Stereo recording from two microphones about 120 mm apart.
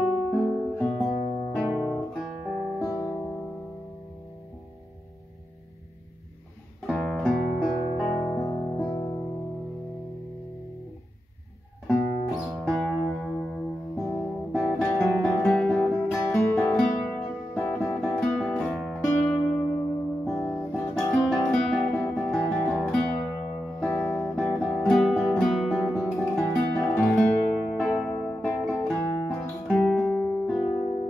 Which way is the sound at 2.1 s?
Centre (ahead or behind).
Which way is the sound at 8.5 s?
25° left (ahead or behind).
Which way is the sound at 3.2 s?
5° left (ahead or behind).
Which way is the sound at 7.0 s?
Centre (ahead or behind).